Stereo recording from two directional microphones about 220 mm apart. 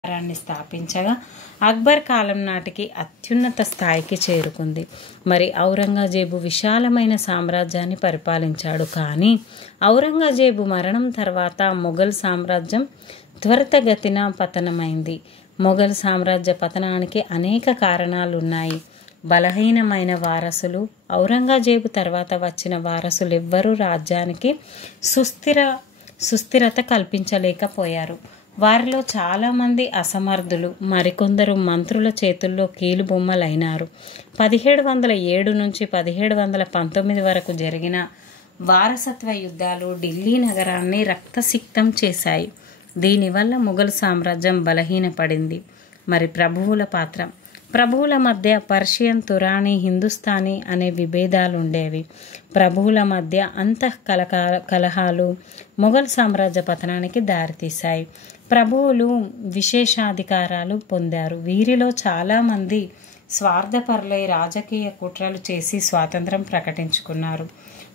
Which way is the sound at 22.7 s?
25° left (ahead or behind).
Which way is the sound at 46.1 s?
40° left (ahead or behind).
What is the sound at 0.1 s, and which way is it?
A woman's voice, 35° left (ahead or behind).